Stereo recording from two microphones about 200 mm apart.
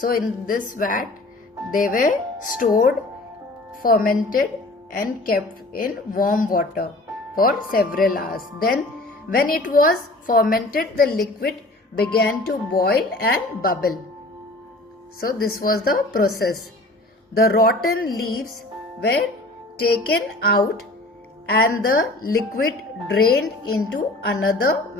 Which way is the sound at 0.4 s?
40° left (ahead or behind).